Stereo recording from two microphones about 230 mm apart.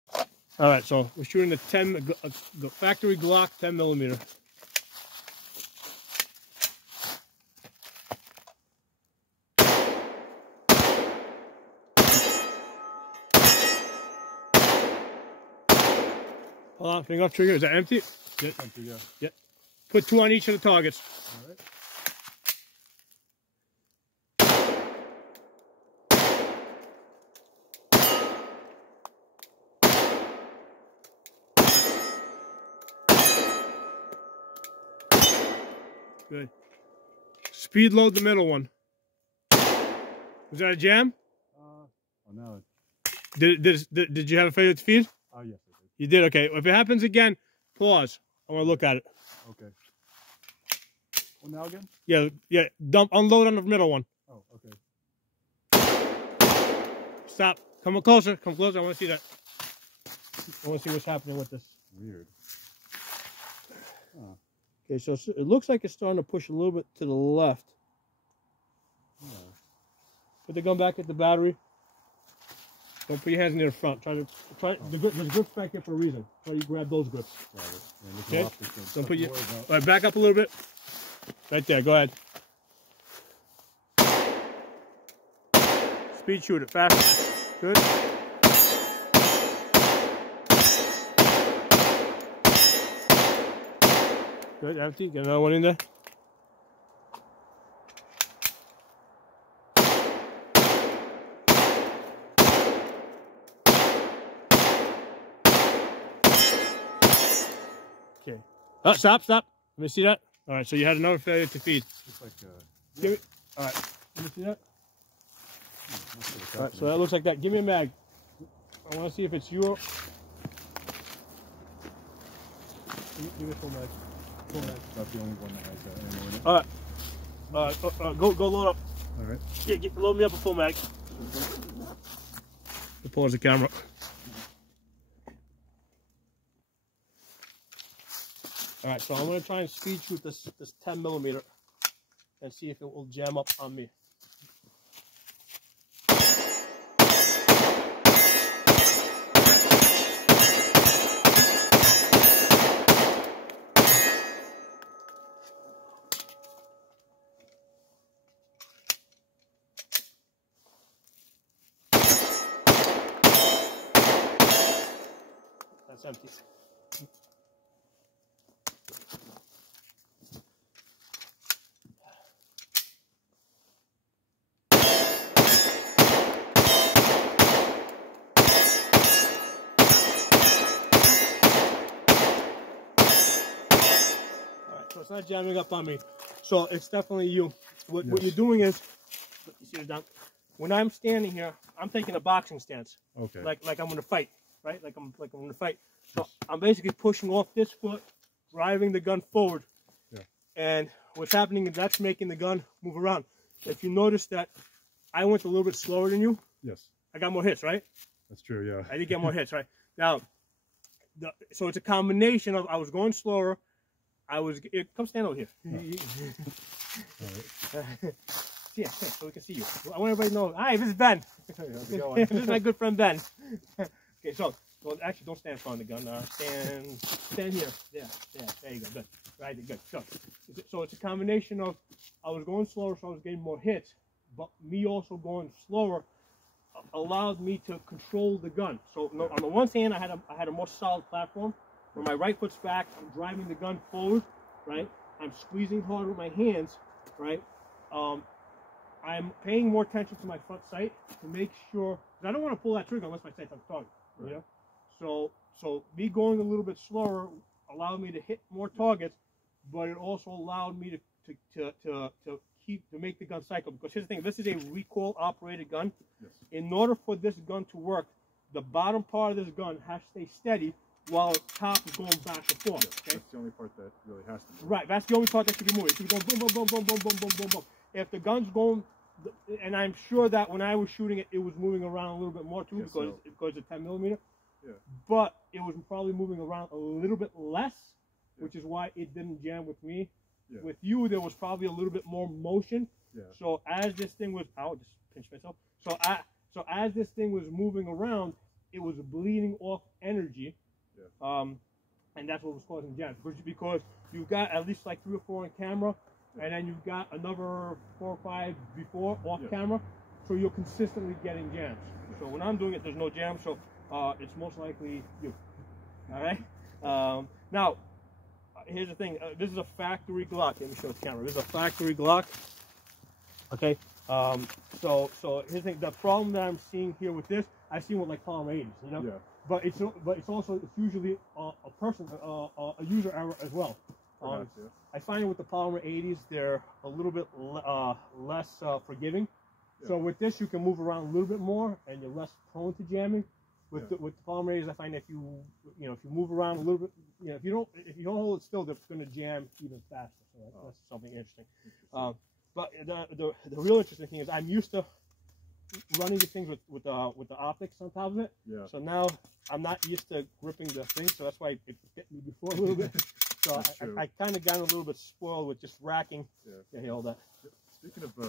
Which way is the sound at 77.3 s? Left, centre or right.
Centre.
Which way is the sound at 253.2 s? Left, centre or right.
Centre.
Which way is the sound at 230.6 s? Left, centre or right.
Centre.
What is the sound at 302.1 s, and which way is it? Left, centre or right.
Speech, centre.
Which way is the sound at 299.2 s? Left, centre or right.
Centre.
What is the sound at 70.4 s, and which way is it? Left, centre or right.
Speech, left.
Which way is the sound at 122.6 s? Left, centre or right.
Centre.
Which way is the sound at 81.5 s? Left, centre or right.
Left.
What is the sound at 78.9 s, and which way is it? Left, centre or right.
Speech, left.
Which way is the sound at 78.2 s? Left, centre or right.
Left.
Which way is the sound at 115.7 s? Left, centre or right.
Centre.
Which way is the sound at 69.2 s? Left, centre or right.
Left.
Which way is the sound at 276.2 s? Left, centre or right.
Centre.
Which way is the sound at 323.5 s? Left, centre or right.
Centre.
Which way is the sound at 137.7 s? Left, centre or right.
Centre.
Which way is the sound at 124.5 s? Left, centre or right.
Centre.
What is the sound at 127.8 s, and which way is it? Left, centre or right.
Speech, centre.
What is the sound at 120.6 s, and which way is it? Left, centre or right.
Walk, centre.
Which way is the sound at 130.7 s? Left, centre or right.
Left.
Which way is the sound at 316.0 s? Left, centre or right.
Centre.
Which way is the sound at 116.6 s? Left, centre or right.
Left.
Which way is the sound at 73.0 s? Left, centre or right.
Left.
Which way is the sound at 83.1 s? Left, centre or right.
Centre.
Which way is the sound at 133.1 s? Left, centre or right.
Left.